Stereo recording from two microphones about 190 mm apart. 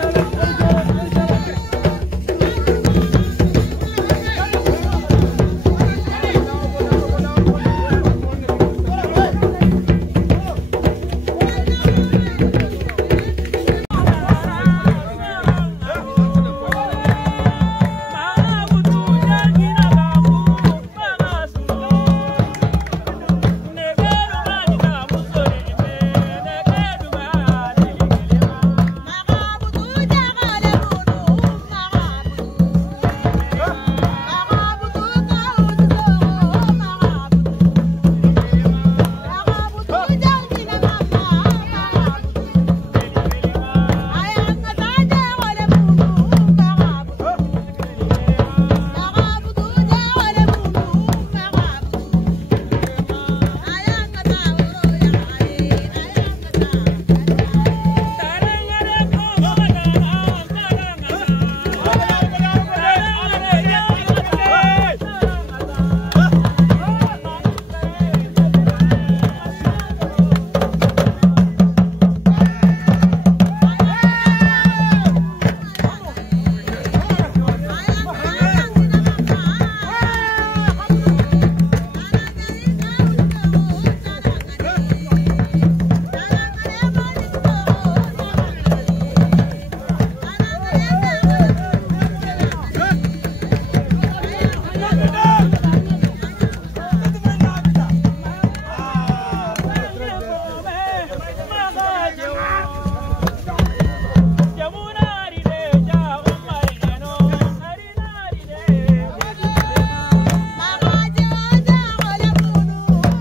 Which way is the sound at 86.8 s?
30° left (ahead or behind).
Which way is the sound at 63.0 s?
20° left (ahead or behind).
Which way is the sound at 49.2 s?
25° left (ahead or behind).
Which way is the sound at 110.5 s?
25° left (ahead or behind).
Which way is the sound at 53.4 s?
55° left (ahead or behind).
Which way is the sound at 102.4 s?
10° right (ahead or behind).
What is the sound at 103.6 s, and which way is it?
Music, 5° left (ahead or behind).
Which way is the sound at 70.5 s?
Centre (ahead or behind).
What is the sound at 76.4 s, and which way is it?
Music, 55° left (ahead or behind).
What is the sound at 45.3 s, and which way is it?
Music, 10° left (ahead or behind).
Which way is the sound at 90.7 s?
60° left (ahead or behind).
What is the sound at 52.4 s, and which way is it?
Music, 40° left (ahead or behind).